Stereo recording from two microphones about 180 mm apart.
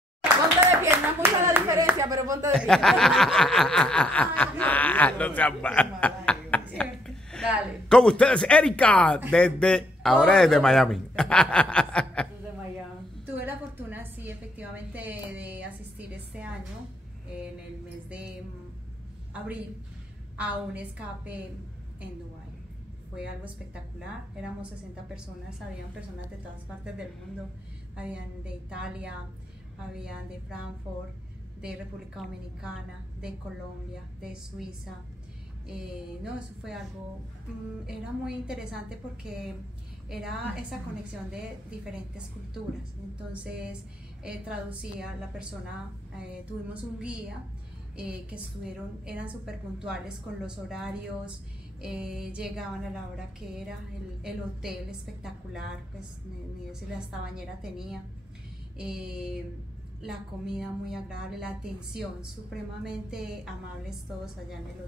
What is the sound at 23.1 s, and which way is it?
A woman's voice, 5° right (ahead or behind).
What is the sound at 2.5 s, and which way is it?
Snicker, centre (ahead or behind).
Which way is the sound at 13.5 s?
10° right (ahead or behind).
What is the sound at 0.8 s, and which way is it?
Speech, 15° right (ahead or behind).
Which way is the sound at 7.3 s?
5° left (ahead or behind).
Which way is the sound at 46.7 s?
5° right (ahead or behind).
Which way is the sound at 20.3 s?
10° right (ahead or behind).